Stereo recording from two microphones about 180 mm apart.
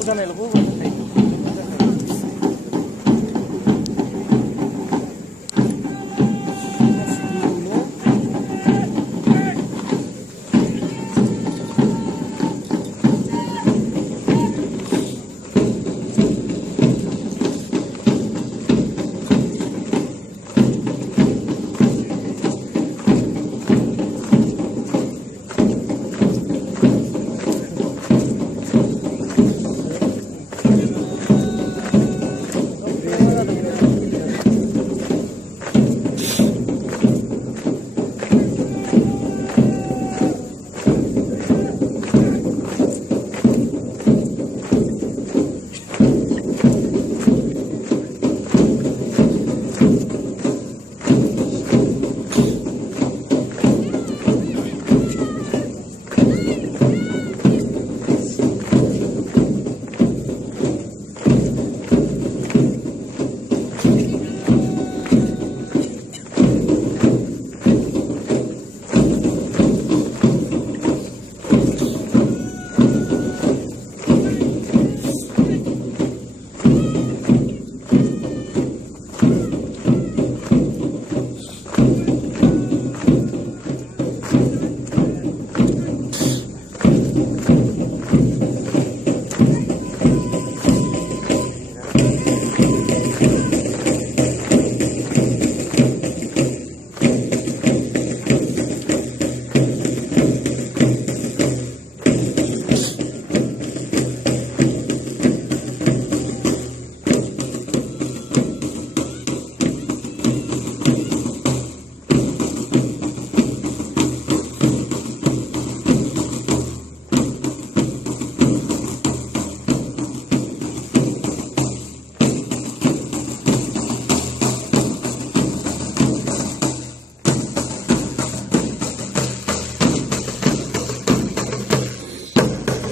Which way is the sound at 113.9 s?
35° left (ahead or behind).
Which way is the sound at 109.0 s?
40° left (ahead or behind).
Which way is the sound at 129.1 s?
5° left (ahead or behind).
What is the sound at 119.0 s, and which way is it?
Music, 35° left (ahead or behind).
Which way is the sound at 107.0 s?
45° left (ahead or behind).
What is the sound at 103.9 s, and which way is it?
Music, 45° left (ahead or behind).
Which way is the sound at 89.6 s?
45° left (ahead or behind).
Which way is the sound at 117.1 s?
35° left (ahead or behind).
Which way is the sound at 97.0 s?
45° left (ahead or behind).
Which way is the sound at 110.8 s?
35° left (ahead or behind).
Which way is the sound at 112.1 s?
40° left (ahead or behind).